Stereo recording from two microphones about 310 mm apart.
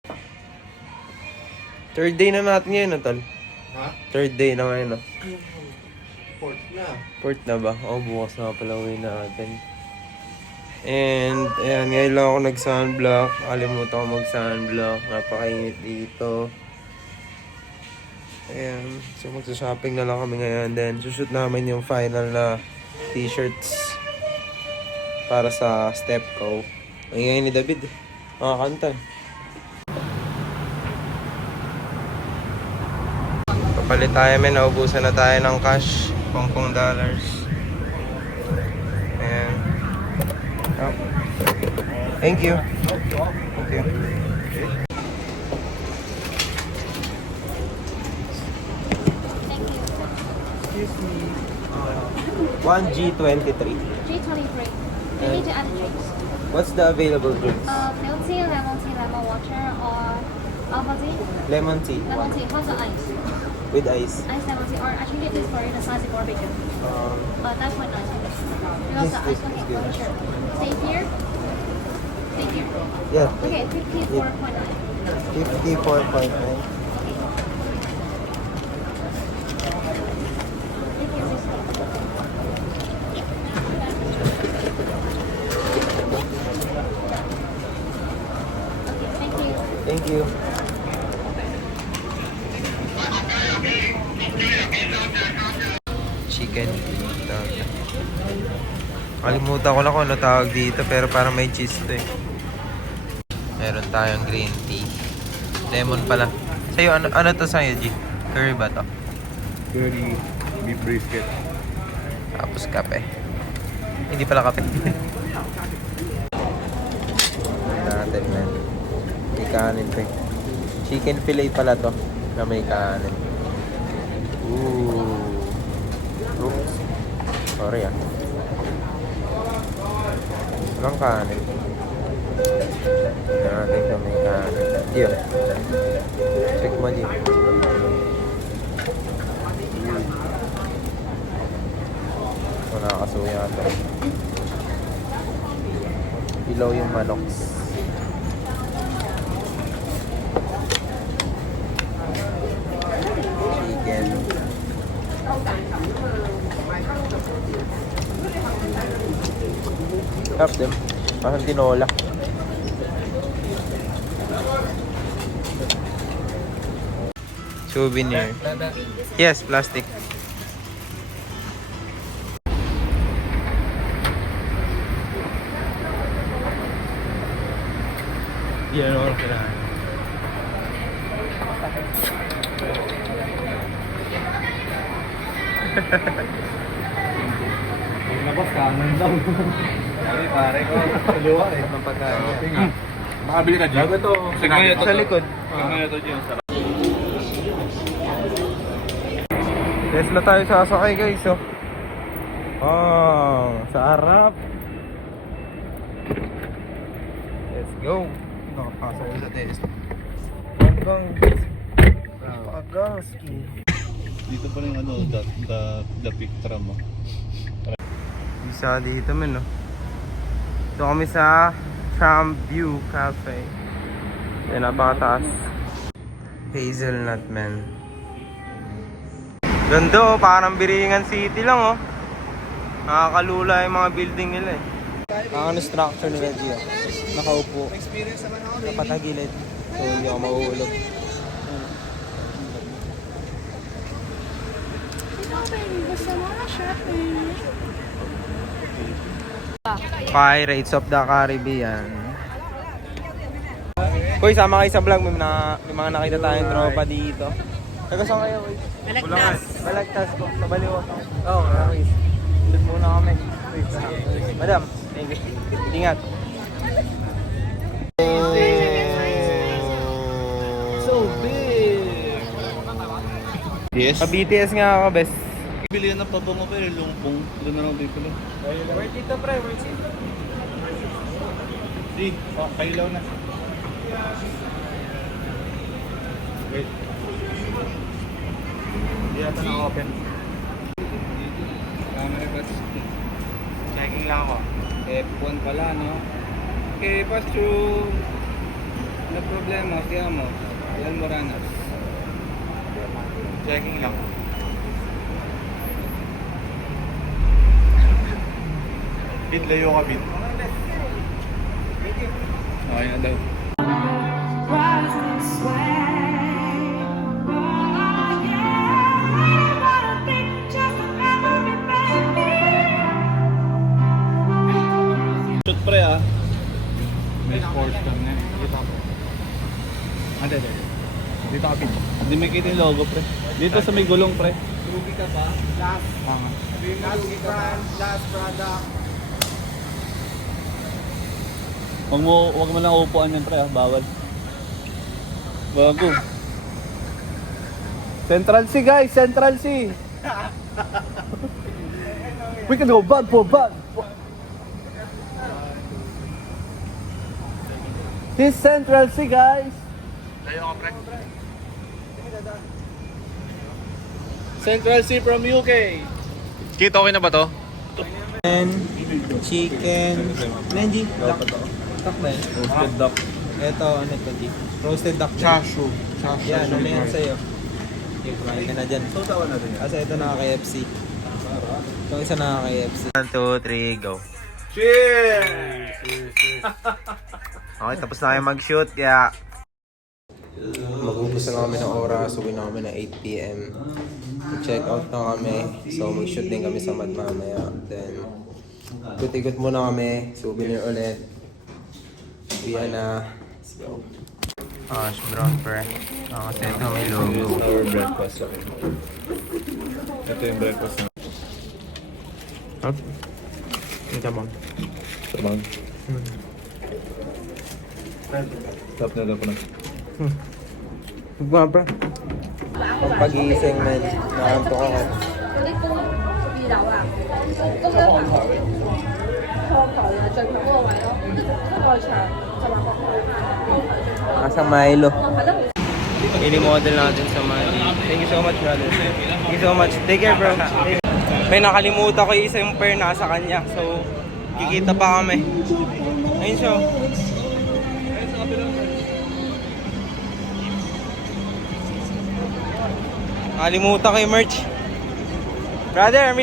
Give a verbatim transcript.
Third day na natin ngayon, Tol. Ha? Third day na ngayon, no? Fourth na. Fourth na ba? Oo, oh, bukas na pala uwi natin. And, ayan, ngayon lang ako nag-sunblock. Kalimutan ko mag-sunblock. Napakainit dito. Ayan. So, magsa-shopping na lang kami ngayon. Then, sushoot namin yung final na t-shirts para sa step ko. Ay, ngayon ni David. Makakanta. Papalit tayo, men. Naubusan na tayo ng cash. Hong Kong dollars. Ayan. Oh. Thank you. Thank you. Excuse me. one G twenty-three. G twenty-three. You need to add drinks. What's the available drinks? Uh, milk tea, lemon tea, lemon water, or alpha tea? Lemon tea. Lemon tea. How's the ice? With ice. Ice lemon tea, or actually this for the spicy barbecue. Um, uh, nine point nine. Because the ice, okay, okay, sure. Stay here. Stay here. Yeah. Okay, fifty-four point nine. fifty-four point nine. Thank you. Chicken pita. Kalimutan ko na kung ano tawag dito, pero parang may cheese to eh. Meron tayong green tea. Lemon pala. Sa'yo, ano, ano to sa'yo, G? Curry ba to? Curry, beef brisket. Tapos kape. Hindi pala kape. Natin, man. May kanin pa eh. Chicken fillet pala to na may kanin. Ooh. Oops. Sorry ah. Walang kanin. Natin ka may kanin. Yun. Check mo dito. Wala kasuya to. Ilaw yung manoks. Chicken. Tap them. Parang tinola. Souvenir. Yes, plastic. Yan ako kailangan. Labas ka, ano daw? Ay, pare ko. Kaliwa eh. Mapagkaya. Makabili ka dyan. Bago to. Sa likod. Sa to dyan. Tesla tayo sasakay guys. Oh, oh sa harap. Let's go. Nakapasok ko sa Tesla. Hanggang Pagaski. Dito pa rin ano, the, the, the picture mo. Isa dito man, no? Ito kami sa Tramview Cafe. Yan, napakataas. Hazelnut, man. Ganda oh, parang Biringan City lang oh. Nakakalula yung mga building nila eh. Ang ano structure nila Gia. Nakaupo. Napatagilid. So hindi ako mahuhulog. Pirates of the Caribbean. Hoy, sama kayo sa vlog. May, na, may mga nakita tayong tropa dito. Taga saan kayo? Balagtas. Balagtas ko. Sa Baliwa. Oo, oh, okay. Doon muna kami. Madam, thank you. Ingat. So big! Yes? Pa-B T S nga ako, best. Bili yan ng pabango pa yung lumpong. Doon na lang bibili. Worth it to pre, worth it. Di, oh, kailaw na. Wait. Hindi yata na-open. Checking lang ako. F one pala, no? Okay, pass through. No problema, kaya mo. Alan Moranas. Checking lang. Bit, layo ka, bit. Okay na daw. Shoot pre ah. May sports cam na. Dito ako. Ante, dito. Dito ka, bit. Hindi may kita yung logo pre. Dito sa may gulong pre. Lugi ka ba? Last. Tama. Last brand, last product. Huwag mo, huwag mo lang upuan yan pre, ah. Bawal. Bago. Central C guys, Central C. We can go bad for bad. This Central C guys. Layo ka pre. Central C from U K. Kita okay na ba to? Chicken. Menji. Duck ba yun? Roasted duck. Ito, ano ito, G? Roasted duck. Chashu. Chashu. Yan, ano yan sa'yo? Okay, kumain ka na dyan. Sausawan natin yan. Kasi ito naka-K F C. Itong isa naka-K F C. one, two, three, go. Cheers! Okay, tapos na kayo mag-shoot, kaya... Mag-upos na kami ng oras. Uwi na kami ng eight P M Check out na kami. So, mag-shoot din kami sa Mad mamaya. Then, ikot-ikot muna kami. Souvenir ulit. Uyan na. Let's go. Hash brown pre. Ah, kasi ito may logo. Our breakfast. Ito yung breakfast na. Huh? Yung tabang. Tabang? Hmm. Tap na daw po na. Hmm. Huwag pre. Pag-iising men. Nakantok ako. Asang Milo. Ini-model natin sa Mali. Thank you so much, brother. Thank you so much. Take care, bro. May nakalimutan ko yung isa yung pair nasa kanya. So, kikita pa kami. Ayun siya. Nakalimutan ko yung merch. Brother,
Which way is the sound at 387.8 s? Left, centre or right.
Centre.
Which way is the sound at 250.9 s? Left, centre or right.
Centre.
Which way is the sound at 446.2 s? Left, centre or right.
Centre.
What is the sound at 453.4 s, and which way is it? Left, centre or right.
Speech, centre.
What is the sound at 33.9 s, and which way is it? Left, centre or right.
Speech, centre.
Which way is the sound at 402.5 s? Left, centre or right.
Centre.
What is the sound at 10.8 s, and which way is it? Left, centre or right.
Speech, centre.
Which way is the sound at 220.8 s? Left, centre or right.
Centre.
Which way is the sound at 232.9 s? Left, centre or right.
Centre.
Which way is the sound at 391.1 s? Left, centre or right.
Centre.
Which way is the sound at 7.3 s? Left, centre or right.
Centre.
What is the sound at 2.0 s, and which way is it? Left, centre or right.
Speech, centre.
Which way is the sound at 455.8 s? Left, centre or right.
Centre.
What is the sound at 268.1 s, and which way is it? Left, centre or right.
Music, centre.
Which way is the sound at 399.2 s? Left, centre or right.
Centre.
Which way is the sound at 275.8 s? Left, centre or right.
Left.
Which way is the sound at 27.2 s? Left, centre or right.
Centre.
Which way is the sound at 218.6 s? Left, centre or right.
Centre.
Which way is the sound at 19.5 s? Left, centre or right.
Centre.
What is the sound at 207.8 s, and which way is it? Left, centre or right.
Speech, centre.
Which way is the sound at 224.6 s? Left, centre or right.
Centre.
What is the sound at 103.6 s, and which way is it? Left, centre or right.
Speech, centre.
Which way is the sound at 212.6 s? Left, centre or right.
Centre.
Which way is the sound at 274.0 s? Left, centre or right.
Centre.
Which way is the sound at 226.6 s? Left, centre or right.
Centre.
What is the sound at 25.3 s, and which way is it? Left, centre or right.
Speech, centre.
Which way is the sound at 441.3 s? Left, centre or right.
Centre.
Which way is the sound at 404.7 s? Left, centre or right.
Centre.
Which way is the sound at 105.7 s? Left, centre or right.
Centre.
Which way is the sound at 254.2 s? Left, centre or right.
Centre.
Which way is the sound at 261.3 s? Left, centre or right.
Centre.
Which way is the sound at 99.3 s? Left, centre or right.
Centre.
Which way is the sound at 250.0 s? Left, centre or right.
Centre.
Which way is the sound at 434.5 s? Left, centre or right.
Centre.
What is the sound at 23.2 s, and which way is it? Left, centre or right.
Speech, centre.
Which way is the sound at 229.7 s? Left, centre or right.
Centre.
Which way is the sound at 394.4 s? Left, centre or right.
Centre.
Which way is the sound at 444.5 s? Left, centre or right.
Centre.